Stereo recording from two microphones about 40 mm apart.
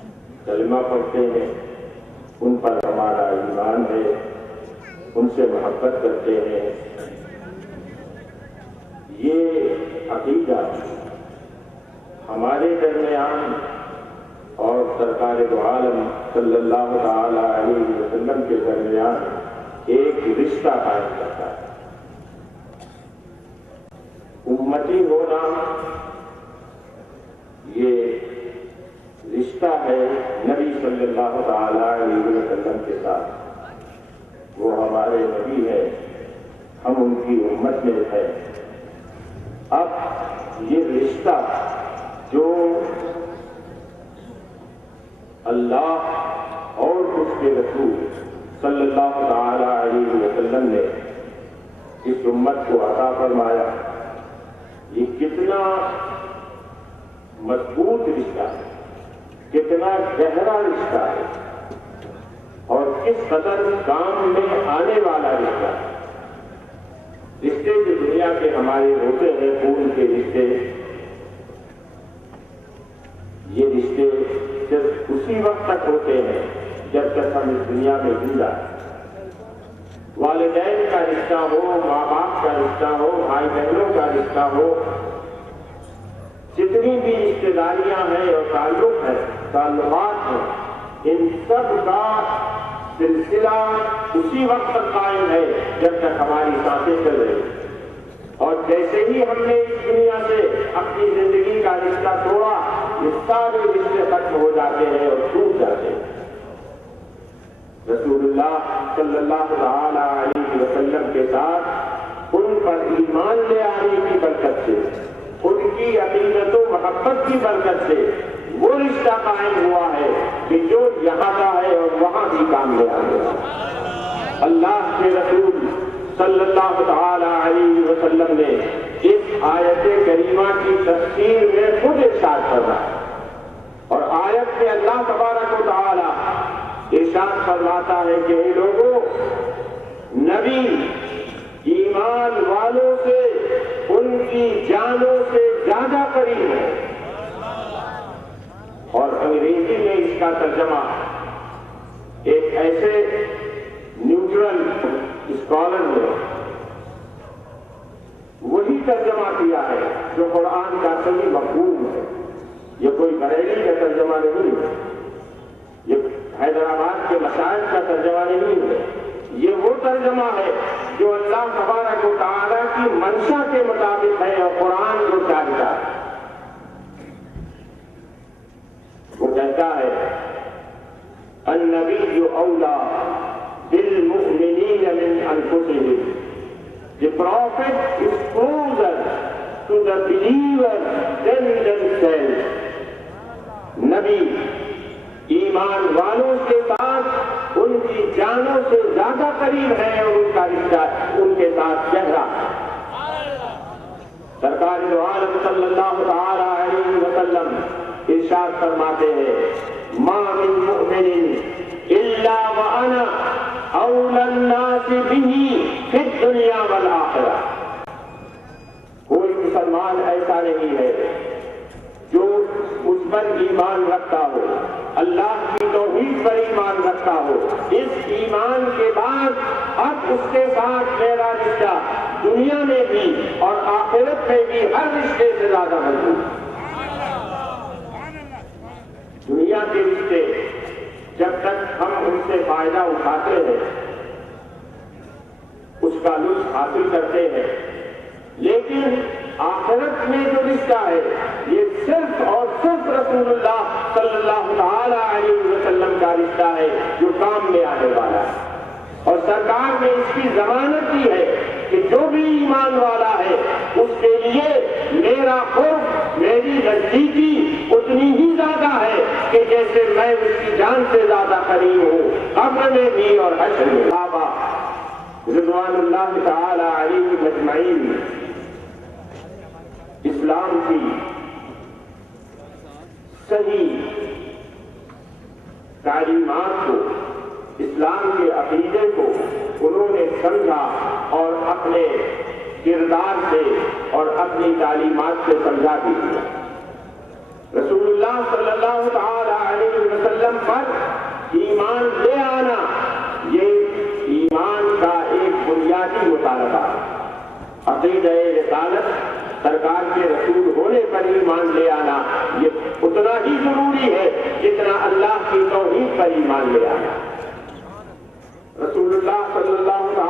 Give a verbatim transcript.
कलिमा पढ़ते हैं, उन पर हमारा ईमान है, उनसे मोहब्बत करते हैं। ये अकीदा हमारे दरमियान और सरकार दो आलम सल्लल्लाहु तआला अलैहि वसल्लम के दरमियान एक रिश्ता कायम करता है। उम्मती होना ये रिश्ता है नबी सल्लल्लाहु तआला अलैहि वसल्लम के साथ। वो हमारे नबी है, हम उनकी उम्मत में हैं। अब ये रिश्ता जो अल्लाह और उसके रसूल सल्लल्लाहु तआला अलैहि वसल्लम ने इस उम्मत को अता फरमाया, ये कितना मजबूत रिश्ता है, कितना गहरा रिश्ता है और किस कदर काम में आने वाला रिश्ता है। रिश्ते जो दुनिया के हमारे होते हैं, खून के रिश्ते, ये रिश्ते सिर्फ उसी वक्त तक होते हैं जब तक हम इस दुनिया में जिंदा हैं। वालिदैन का रिश्ता हो, माँ बाप का रिश्ता हो, भाई बहनों का रिश्ता हो, जितनी भी रिश्तेदारियां हैं और ताल्लुक है, ताल्लुकात हैं, इन सब का सिलसिला उसी वक्त तक कायम है जब तक हमारी सांसें चल रही। और जैसे ही हमने इस दुनिया से अपनी जिंदगी का रिश्ता तोड़ा, ये सारे रिश्ते खत्म हो जाते हैं और टूट जाते हैं। रसूलुल्लाह सल्लल्लाहु तआला अलैहि वसल्लम के साथ उन पर ईमान ले आने की बरकत से, उनकी अकीदत व मोहब्बत की बरकत से वो रिश्ता कायम हुआ है कि जो यहाँ का है और वहाँ भी काम ले आएगा। अल्लाह के रसूल सल्लल्लाहु तआला अलैहि वसल्लम ने इस आयत करीमा की तफसीर में खुद इरशाद फरमाया और आयत में अल्लाह तबारक व तआला इरशाद फरमाता है कि हे लोगों, नबी ईमान वालों से उनकी जानों से ज्यादा करीब है। और अंग्रेजी में इसका तर्जमा एक ऐसे न्यूट्रल स्कॉलर ने वही तर्जमा किया है जो कुरान का सही मफहूम है। ये कोई बरेली का तर्जमा नहीं है, ये हैदराबाद के मसाइल का तर्जमा नहीं है, ये वो तर्जमा है जो अल्लाह तबारक व तआला की मंशा के मुताबिक है और कुरान को चाहता है। وقالتا है النबी OLA بالمؤمنين من أنفسهم. The Prophet is closer to the believers than themselves. नबी ईमान वालों के साथ उनकी जानों से ज्यादा करीब है और उनका रिश्ता उनके साथ गहरा। सरकार दो आलम सल्लल्लाहु अलैहि वसल्लम इरशाद फरमाते हैं मा मिन मुमिनिन इल्ला व अना औला अन्नास बिही फिद दुनिया वल आखिरा। कोई मुसलमान ऐसा नहीं है जो उस पर ईमान रखता हो, अल्लाह की तौहीद पर ईमान रखता हो, इस ईमान के बाद अब उसके साथ मेरा रिश्ता दुनिया में भी और आखिरत में भी हर रिश्ते से ज्यादा मजबूत। दुनिया के रिश्ते जब तक हम उनसे फायदा उठाते हैं, उसका लुत्फ हासिल करते हैं, लेकिन आखिरत में जो रिश्ता है ये सिर्फ और सिर्फ रसूलुल्लाह सल्लल्लाहु अलैहि वसल्लम का रिश्ता है जो काम में आने वाला है। और सरकार ने इसकी जमानत दी है कि जो भी ईमान वाला है उसके लिए मेरा खुर्ब, मेरी नजदीकी उतनी ही ज्यादा है कि जैसे मैं उसकी जान से ज्यादा करीब हूँ, कब्र में भी और हश्र में। सहाबा रिज़वानुल्लाह तआला अलैहिम अजमईन इस्लाम की सही तालीमात को, इस्लाम के अकीदे को उन्होंने समझा और अपने किरदार से और अपनी तालीमात से समझा दी। रसूलुल्लाह सल्लल्लाहु अलैहि वसल्लम पर ईमान ले आना ये ईमान का एक बुनियादी मुतालबा है। अक़ीदा-ए रिसालत, सरकार के रसूल होने पर ईमान ले आना ये उतना ही जरूरी है जितना अल्लाह की तौहीद पर ईमान ले आना। रसूलुल्लाह सल्लल्लाहु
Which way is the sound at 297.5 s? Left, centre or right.
Centre.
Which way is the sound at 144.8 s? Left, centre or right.
Centre.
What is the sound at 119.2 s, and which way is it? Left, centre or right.
A man's voice, centre.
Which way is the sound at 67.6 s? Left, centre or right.
Centre.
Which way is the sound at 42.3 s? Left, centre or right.
Centre.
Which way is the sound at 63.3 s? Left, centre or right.
Centre.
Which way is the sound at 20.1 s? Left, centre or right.
Centre.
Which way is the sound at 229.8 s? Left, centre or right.
Centre.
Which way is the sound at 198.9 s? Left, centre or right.
Centre.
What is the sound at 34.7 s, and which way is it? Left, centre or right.
A man's voice, centre.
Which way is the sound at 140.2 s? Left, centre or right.
Centre.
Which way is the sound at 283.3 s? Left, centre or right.
Centre.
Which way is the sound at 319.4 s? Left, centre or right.
Centre.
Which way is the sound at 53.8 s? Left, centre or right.
Centre.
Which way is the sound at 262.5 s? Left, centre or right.
Centre.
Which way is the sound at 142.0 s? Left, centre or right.
Centre.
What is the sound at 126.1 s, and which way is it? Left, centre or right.
A man's voice, centre.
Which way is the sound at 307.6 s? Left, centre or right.
Centre.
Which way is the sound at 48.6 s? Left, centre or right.
Centre.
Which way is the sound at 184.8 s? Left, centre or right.
Centre.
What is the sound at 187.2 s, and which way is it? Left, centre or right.
A man's voice, centre.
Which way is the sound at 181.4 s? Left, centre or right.
Centre.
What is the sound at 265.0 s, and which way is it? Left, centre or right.
Speech, centre.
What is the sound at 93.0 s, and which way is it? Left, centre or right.
Speech, centre.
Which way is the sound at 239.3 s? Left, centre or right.
Centre.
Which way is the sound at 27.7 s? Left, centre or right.
Centre.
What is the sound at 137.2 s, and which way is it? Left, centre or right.
A man's voice, centre.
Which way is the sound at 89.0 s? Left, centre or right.
Left.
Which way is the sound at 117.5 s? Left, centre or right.
Centre.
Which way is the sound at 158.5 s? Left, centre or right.
Centre.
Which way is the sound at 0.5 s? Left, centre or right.
Centre.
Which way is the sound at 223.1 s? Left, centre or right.
Centre.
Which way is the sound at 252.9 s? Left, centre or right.
Centre.